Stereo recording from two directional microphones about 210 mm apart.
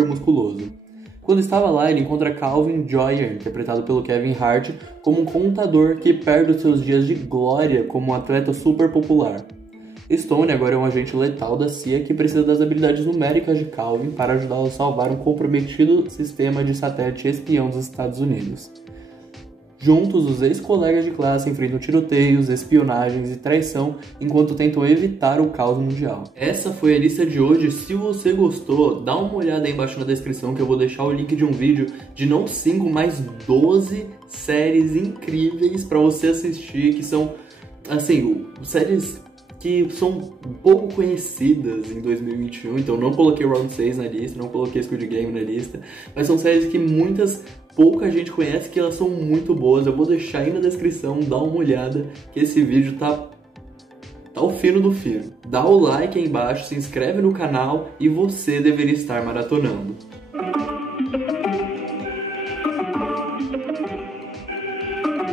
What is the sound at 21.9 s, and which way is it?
Speech, 15° right (ahead or behind).